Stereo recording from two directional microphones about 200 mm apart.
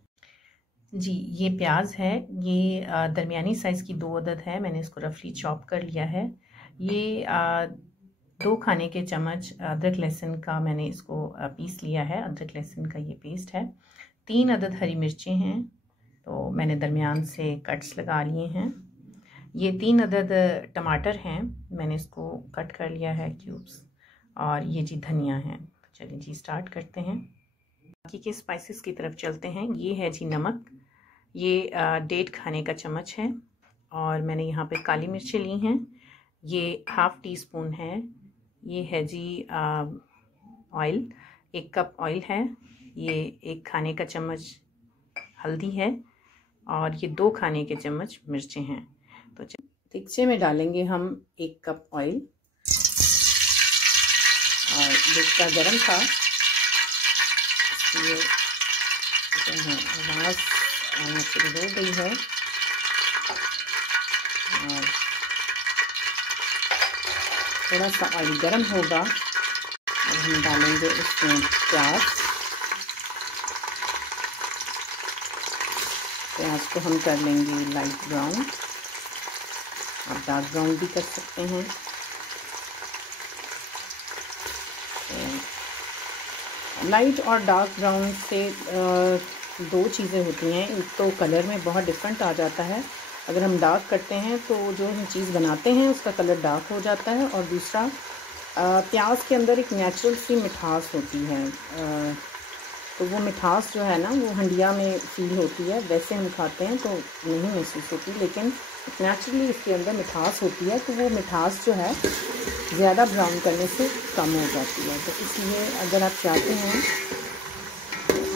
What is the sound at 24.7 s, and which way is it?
A woman's voice, 30° left (ahead or behind).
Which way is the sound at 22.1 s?
25° left (ahead or behind).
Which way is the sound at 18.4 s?
Centre (ahead or behind).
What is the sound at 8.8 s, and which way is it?
Speech, centre (ahead or behind).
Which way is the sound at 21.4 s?
Centre (ahead or behind).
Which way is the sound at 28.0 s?
Centre (ahead or behind).